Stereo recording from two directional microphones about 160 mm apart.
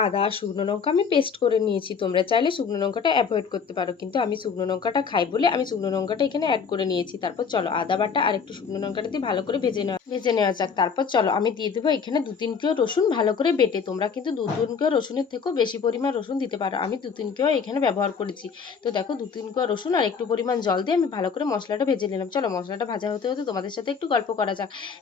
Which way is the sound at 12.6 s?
30° left (ahead or behind).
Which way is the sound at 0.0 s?
35° left (ahead or behind).